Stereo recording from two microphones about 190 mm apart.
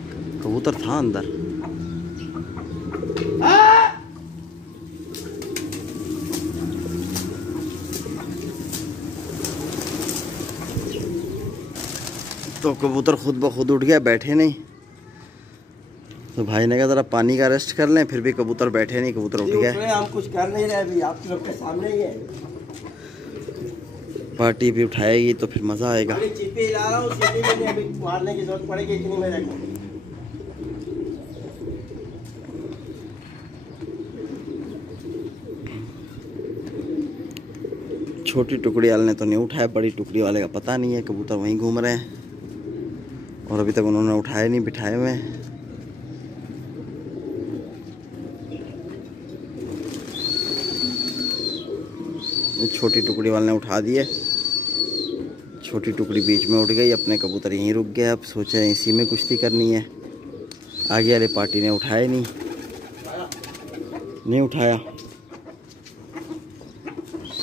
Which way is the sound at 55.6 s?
20° right (ahead or behind).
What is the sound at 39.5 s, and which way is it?
Speech, 30° right (ahead or behind).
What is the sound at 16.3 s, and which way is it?
A man's voice, 25° right (ahead or behind).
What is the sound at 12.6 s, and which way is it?
Speech, 5° right (ahead or behind).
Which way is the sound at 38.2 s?
30° right (ahead or behind).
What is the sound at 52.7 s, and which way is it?
Speech, 20° right (ahead or behind).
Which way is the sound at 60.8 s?
20° right (ahead or behind).